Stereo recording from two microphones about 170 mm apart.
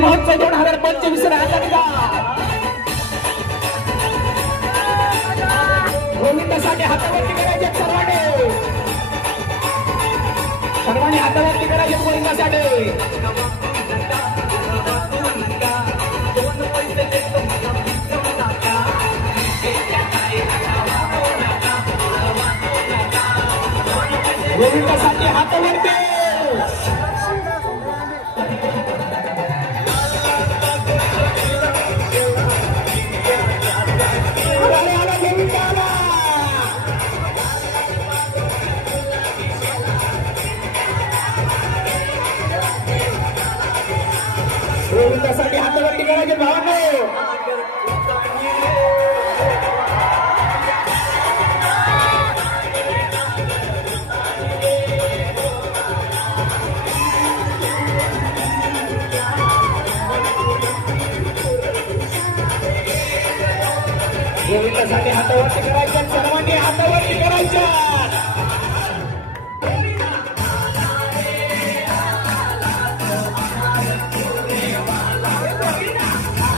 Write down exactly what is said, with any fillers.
दोन हजार पंचवीस गोविंदासाठी हातावरती करायचे सर्वांनी सर्वांनी हातावरती करायचे गोविंदासाठी गोविंदासाठी हातावरती गोविंदासाठी हातावरती करायचे भावांनो गोविंदासाठी हातावरती करायच्या सर्वांनी हातावरती करायच्या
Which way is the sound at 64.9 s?
45° left (ahead or behind).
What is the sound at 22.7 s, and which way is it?
Music, 40° left (ahead or behind).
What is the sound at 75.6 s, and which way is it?
Music, 45° left (ahead or behind).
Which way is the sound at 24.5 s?
40° left (ahead or behind).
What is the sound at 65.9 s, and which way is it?
Speech, 45° left (ahead or behind).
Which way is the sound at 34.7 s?
50° left (ahead or behind).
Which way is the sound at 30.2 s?
40° left (ahead or behind).